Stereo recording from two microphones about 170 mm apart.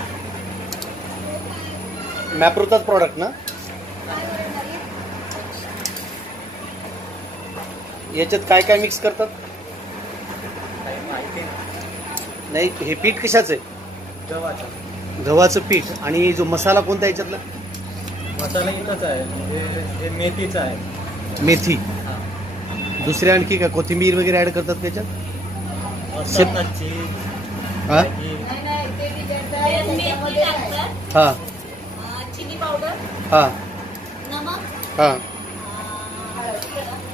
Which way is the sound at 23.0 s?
15° right (ahead or behind).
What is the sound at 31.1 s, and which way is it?
Speech, 10° right (ahead or behind).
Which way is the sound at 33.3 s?
10° right (ahead or behind).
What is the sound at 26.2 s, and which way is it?
Speech, 15° right (ahead or behind).